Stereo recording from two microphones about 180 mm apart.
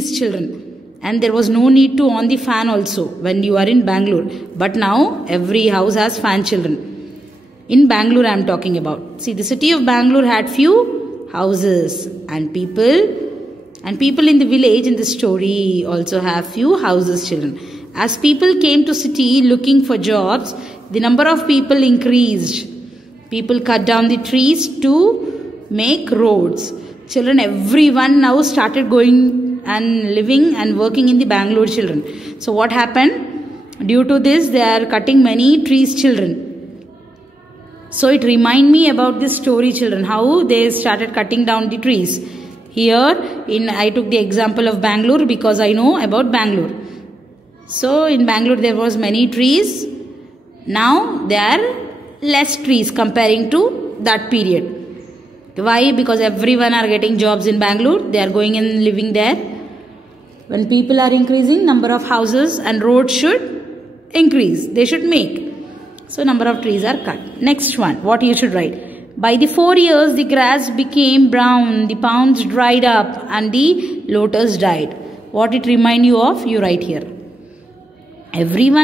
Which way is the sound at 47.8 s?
5° right (ahead or behind).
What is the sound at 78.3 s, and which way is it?
A woman's voice, 10° right (ahead or behind).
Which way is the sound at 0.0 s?
Centre (ahead or behind).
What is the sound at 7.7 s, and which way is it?
A woman's voice, 5° right (ahead or behind).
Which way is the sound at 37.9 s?
5° right (ahead or behind).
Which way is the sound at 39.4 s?
10° right (ahead or behind).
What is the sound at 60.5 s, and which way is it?
A woman's voice, 20° right (ahead or behind).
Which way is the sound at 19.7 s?
Centre (ahead or behind).